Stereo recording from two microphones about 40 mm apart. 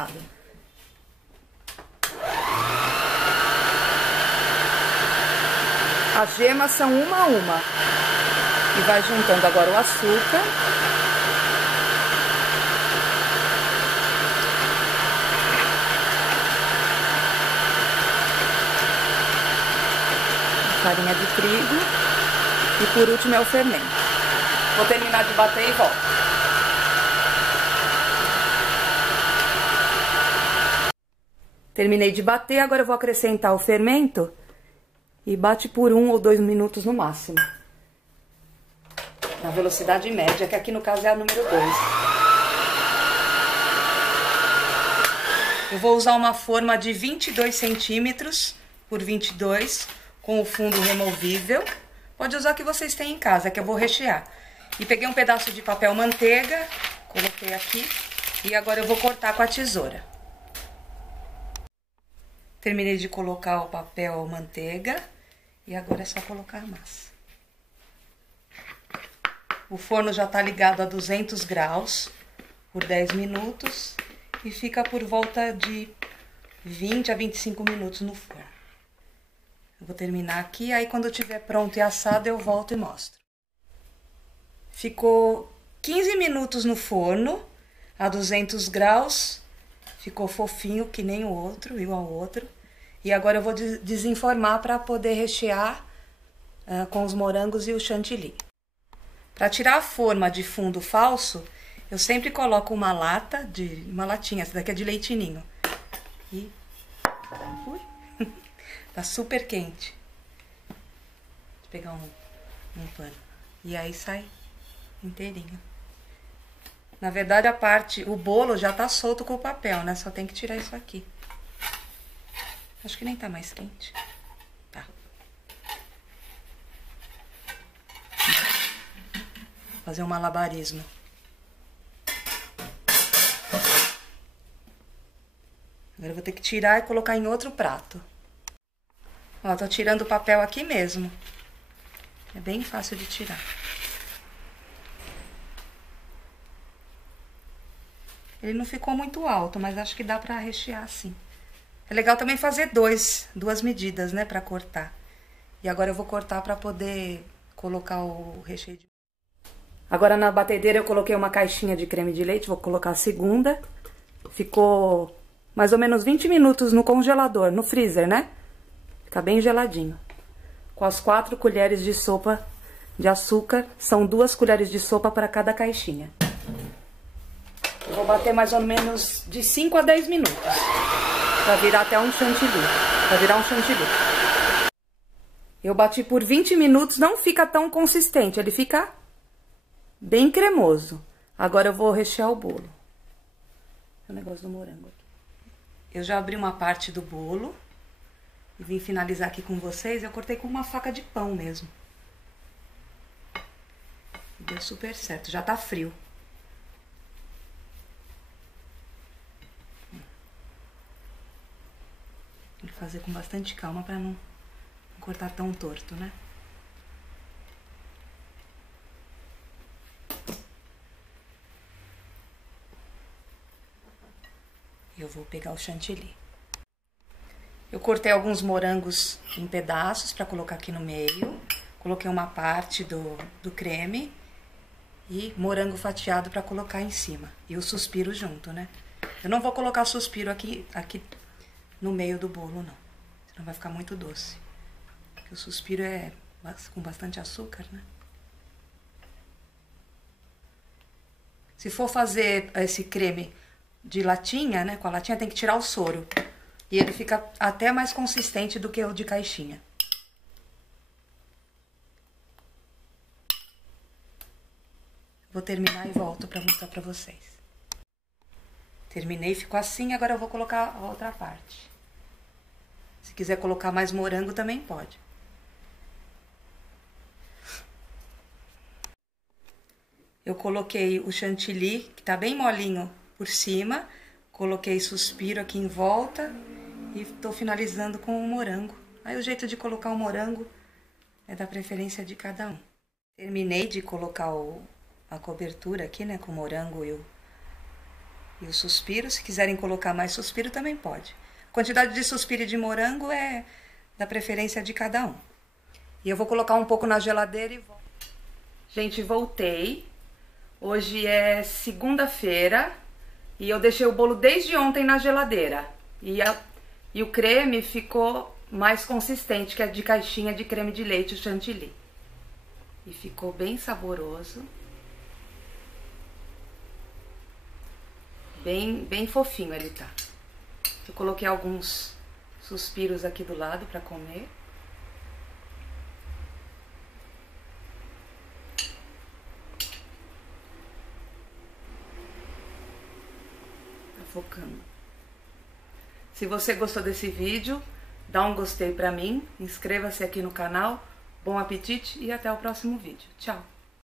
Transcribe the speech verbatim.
As gemas são uma a uma. E vai juntando agora o açúcar. A farinha de trigo. E por último é o fermento. Vou terminar de bater e volto. Terminei de bater, agora eu vou acrescentar o fermento. E bate por um ou dois minutos no máximo. Na velocidade média, que aqui no caso é a número dois. Eu vou usar uma forma de vinte e dois centímetros por vinte e dois, com o fundo removível. Pode usar o que vocês têm em casa, que eu vou rechear. E peguei um pedaço de papel manteiga, coloquei aqui, e agora eu vou cortar com a tesoura. Terminei de colocar o papel manteiga, e agora é só colocar a massa. O forno já tá ligado a duzentos graus por dez minutos e fica por volta de vinte a vinte e cinco minutos no forno. Eu vou terminar aqui, aí quando estiver pronto e assado eu volto e mostro. Ficou quinze minutos no forno a duzentos graus, ficou fofinho que nem o outro, igual ao outro. E agora eu vou desenformar para poder rechear uh, com os morangos e o chantilly. Para tirar a forma de fundo falso, eu sempre coloco uma lata, de uma latinha, essa daqui é de leite ninho. E... Ui. Tá super quente. Vou pegar um, um pano. E aí sai inteirinho. Na verdade, a parte, o bolo já tá solto com o papel, né? Só tem que tirar isso aqui. Acho que nem tá mais quente. Tá. Fazer um malabarismo. Agora eu vou ter que tirar e colocar em outro prato. Ó, tô tirando o papel aqui mesmo. É bem fácil de tirar. Ele não ficou muito alto, mas acho que dá pra rechear assim. É legal também fazer dois, duas medidas, né, pra cortar. E agora eu vou cortar pra poder colocar o recheio. De... Agora na batedeira eu coloquei uma caixinha de creme de leite, vou colocar a segunda. Ficou mais ou menos vinte minutos no congelador, no freezer, né? Fica bem geladinho. Com as quatro colheres de sopa de açúcar, são duas colheres de sopa para cada caixinha. Eu vou bater mais ou menos de cinco a dez minutos. Pra virar até um chantilly. Pra virar um chantilly. Eu bati por vinte minutos, não fica tão consistente, ele fica Bem cremoso. Agora eu vou rechear o bolo. O negócio do morango aqui. Eu já abri uma parte do bolo. E vim finalizar aqui com vocês. Eu cortei com uma faca de pão mesmo. Deu super certo. Já tá frio. Tem que fazer com bastante calma pra não, não cortar tão torto, né? Eu vou pegar o chantilly. Eu cortei alguns morangos em pedaços pra colocar aqui no meio. Coloquei uma parte do, do creme e morango fatiado pra colocar em cima. E o suspiro junto, né? Eu não vou colocar suspiro aqui, aqui no meio do bolo, não. Senão vai ficar muito doce. Porque o suspiro é com bastante açúcar, né? Se for fazer esse creme de latinha, né? Com a latinha tem que tirar o soro. E ele fica até mais consistente do que o de caixinha. Vou terminar e volto pra mostrar pra vocês. Terminei, ficou assim, agora eu vou colocar a outra parte. Se quiser colocar mais morango também pode. Eu coloquei o chantilly, que tá bem molinho, por cima. Coloquei suspiro aqui em volta e tô finalizando com o morango. Aí o jeito de colocar o morango é da preferência de cada um. Terminei de colocar o, a cobertura aqui, né, com o morango e o, e o suspiro. Se quiserem colocar mais suspiro também pode. A quantidade de suspiro e de morango é da preferência de cada um. E eu vou colocar um pouco na geladeira e volto. Gente, voltei. Hoje é segunda-feira. E eu deixei o bolo desde ontem na geladeira. E, a, e o creme ficou mais consistente, que é de caixinha de creme de leite, o chantilly. E ficou bem saboroso. Bem, bem fofinho ele tá. Eu coloquei alguns suspiros aqui do lado pra comer. Focando. Se você gostou desse vídeo, dá um gostei pra mim, inscreva-se aqui no canal, bom apetite e até o próximo vídeo. Tchau!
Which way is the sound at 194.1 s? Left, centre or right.
Right.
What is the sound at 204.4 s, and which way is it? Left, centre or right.
Speech, centre.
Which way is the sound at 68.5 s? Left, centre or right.
Centre.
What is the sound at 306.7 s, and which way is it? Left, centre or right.
Speech, centre.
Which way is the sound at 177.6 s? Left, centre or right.
Centre.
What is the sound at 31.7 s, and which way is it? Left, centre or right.
A woman's voice, right.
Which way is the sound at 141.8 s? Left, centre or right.
Centre.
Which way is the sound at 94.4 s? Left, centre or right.
Centre.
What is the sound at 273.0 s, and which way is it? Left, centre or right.
Speech, centre.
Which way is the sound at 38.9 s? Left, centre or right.
Centre.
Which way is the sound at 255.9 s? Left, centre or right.
Centre.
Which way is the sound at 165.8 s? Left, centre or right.
Right.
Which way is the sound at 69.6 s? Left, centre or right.
Centre.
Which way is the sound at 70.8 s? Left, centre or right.
Centre.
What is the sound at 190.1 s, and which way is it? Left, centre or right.
Speech, right.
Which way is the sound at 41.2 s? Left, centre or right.
Centre.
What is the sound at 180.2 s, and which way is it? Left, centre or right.
Speech, centre.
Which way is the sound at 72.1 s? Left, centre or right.
Centre.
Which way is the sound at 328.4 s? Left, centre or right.
Centre.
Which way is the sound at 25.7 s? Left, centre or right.
Centre.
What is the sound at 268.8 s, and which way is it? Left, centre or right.
Speech, centre.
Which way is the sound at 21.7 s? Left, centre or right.
Centre.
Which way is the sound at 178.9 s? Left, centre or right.
Right.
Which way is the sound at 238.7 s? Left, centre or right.
Centre.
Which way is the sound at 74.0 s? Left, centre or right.
Centre.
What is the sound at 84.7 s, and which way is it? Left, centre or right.
Speech, centre.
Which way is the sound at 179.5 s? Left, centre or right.
Right.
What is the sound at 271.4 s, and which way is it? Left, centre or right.
Speech, centre.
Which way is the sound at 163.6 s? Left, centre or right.
Centre.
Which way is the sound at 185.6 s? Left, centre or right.
Right.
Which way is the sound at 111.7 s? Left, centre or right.
Centre.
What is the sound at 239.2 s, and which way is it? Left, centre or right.
Speech, centre.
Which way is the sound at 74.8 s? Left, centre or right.
Centre.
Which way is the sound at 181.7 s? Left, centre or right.
Right.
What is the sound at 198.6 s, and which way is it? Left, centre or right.
Speech, centre.